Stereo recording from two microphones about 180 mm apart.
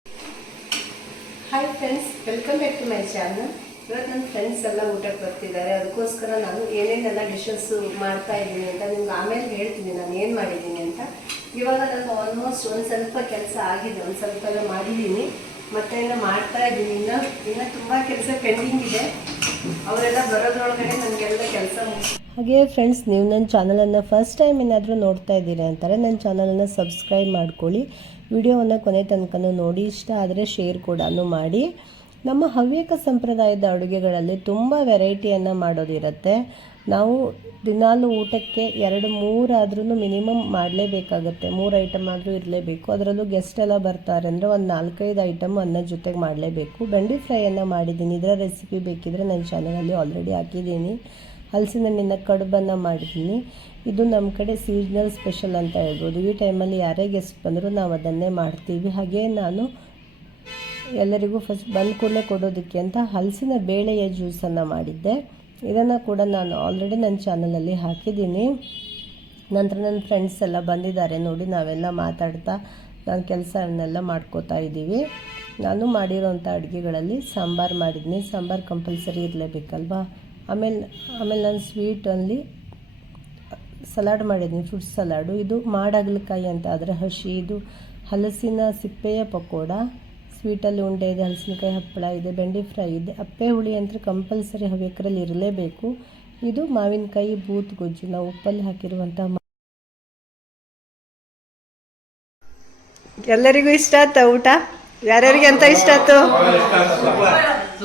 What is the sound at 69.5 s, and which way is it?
A woman's voice, 25° right (ahead or behind).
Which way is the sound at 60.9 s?
30° right (ahead or behind).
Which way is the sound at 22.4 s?
35° right (ahead or behind).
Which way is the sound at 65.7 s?
30° right (ahead or behind).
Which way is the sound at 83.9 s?
25° right (ahead or behind).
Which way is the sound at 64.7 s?
30° right (ahead or behind).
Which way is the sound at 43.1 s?
25° right (ahead or behind).